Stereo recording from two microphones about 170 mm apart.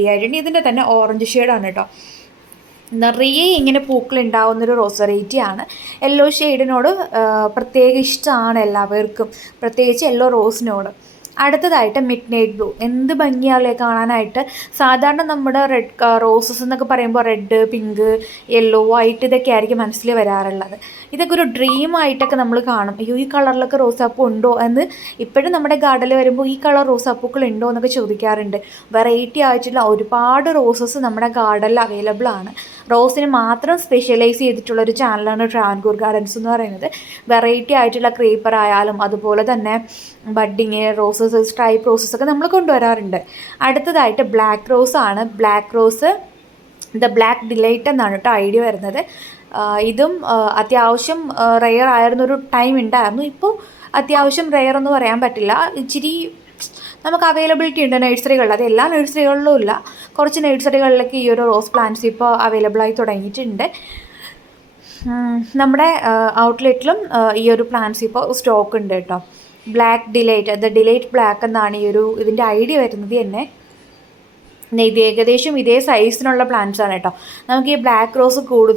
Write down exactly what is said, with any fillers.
ആയിട്ടുണ്ട്. ഇതിൻ്റെ തന്നെ ഓറഞ്ച് ഷെയ്ഡാണ് കേട്ടോ. നിറയെ ഇങ്ങനെ പൂക്കളുണ്ടാവുന്നൊരു റോസ് വെറൈറ്റിയാണ്. യെല്ലോ ഷെയ്ഡിനോട് പ്രത്യേക ഇഷ്ടമാണ് എല്ലാവർക്കും, പ്രത്യേകിച്ച് യെല്ലോ റോസിനോട്. അടുത്തതായിട്ട് മിഡ് നൈറ്റ് ബ്ലൂ. എന്ത് ഭംഗിയാണല്ലേ കാണാനായിട്ട്. സാധാരണ നമ്മുടെ റെഡ് റോസസ് എന്നൊക്കെ പറയുമ്പോൾ റെഡ്, പിങ്ക്, യെല്ലോ, വൈറ്റ് ഇതൊക്കെ ആയിരിക്കും മനസ്സിൽ വരാറുള്ളത്. ഇതൊക്കെ ഒരു ഡ്രീം ആയിട്ടൊക്കെ നമ്മൾ കാണും. അയ്യോ ഈ കളറിലൊക്കെ റോസാപ്പൂ ഉണ്ടോ എന്ന് ഇപ്പോഴും നമ്മുടെ ഗാർഡനിൽ വരുമ്പോൾ ഈ കളർ റോസാപ്പൂക്കൾ ഉണ്ടോ എന്നൊക്കെ ചോദിക്കാറുണ്ട്. വെറൈറ്റി ആയിട്ടുള്ള ഒരുപാട് റോസസ് നമ്മുടെ ഗാർഡനിൽ അവൈലബിൾ ആണ്. റോസിന് മാത്രം സ്പെഷ്യലൈസ് ചെയ്തിട്ടുള്ളൊരു ചാനലാണ് ട്രാവൻകൂർ ഗാർഡൻസ് എന്ന് പറയുന്നത്. വെറൈറ്റി ആയിട്ടുള്ള ക്രീപ്പർ ആയാലും അതുപോലെ തന്നെ ബഡ്ഡിങ് റോസസ്, സ്ട്രൈപ്പ് റോസസ് ഒക്കെ നമ്മൾ കൊണ്ടുവരാറുണ്ട്. അടുത്തതായിട്ട് ബ്ലാക്ക് റോസ് ആണ്. Black rose the black delight എന്നാണ് കേട്ടോ ഐഡിയ വരുന്നത്. ഇതും അത്യാവശ്യം റെയർ ആയിരുന്നൊരു ടൈം ഉണ്ടായിരുന്നു. ഇപ്പോൾ അത്യാവശ്യം റെയർ എന്ന് പറയാൻ പറ്റില്ല. ഇച്ചിരി നമുക്ക് അവൈലബിലിറ്റി ഉണ്ട് നഴ്സറികളിൽ. അത് എല്ലാ നഴ്സറികളിലും ഇല്ല, കുറച്ച് നഴ്സറികളിലൊക്കെ ഈ ഒരു റോസ് പ്ലാന്റ്സ് ഇപ്പോൾ അവൈലബിളായി തുടങ്ങിയിട്ടുണ്ട്. നമ്മുടെ ഔട്ട്ലെറ്റിലും ഈ ഒരു പ്ലാന്റ്സ് ഇപ്പോൾ സ്റ്റോക്ക് ഉണ്ട് കേട്ടോ. Black delight, the delight black എന്നാണ് ഈ ഒരു ഇതിൻ്റെ ഐഡിയ വരുന്നത് തന്നെ. ഇത് ഏകദേശം ഇതേ സൈസിനുള്ള പ്ലാന്റ്സ് ആണ് കേട്ടോ. നമുക്ക് ഈ ബ്ലാക്ക് റോസ് കൂടുതൽ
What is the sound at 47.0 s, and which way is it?
Speech, 15° right (ahead or behind).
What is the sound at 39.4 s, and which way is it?
Speech, 15° right (ahead or behind).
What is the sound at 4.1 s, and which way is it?
A woman's voice, 20° right (ahead or behind).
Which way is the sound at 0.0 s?
55° right (ahead or behind).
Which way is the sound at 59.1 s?
15° right (ahead or behind).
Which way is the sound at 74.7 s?
10° right (ahead or behind).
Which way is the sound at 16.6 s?
10° right (ahead or behind).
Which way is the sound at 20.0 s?
15° right (ahead or behind).